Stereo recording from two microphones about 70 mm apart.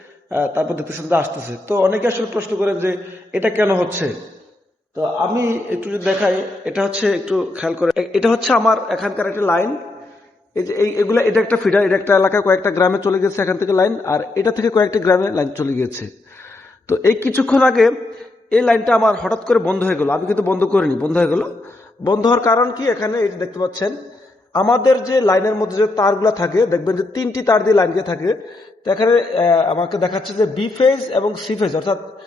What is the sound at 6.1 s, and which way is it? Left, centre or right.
A man's voice, centre.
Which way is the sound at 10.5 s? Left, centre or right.
Left.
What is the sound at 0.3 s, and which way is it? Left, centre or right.
A man's voice, right.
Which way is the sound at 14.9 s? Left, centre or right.
Left.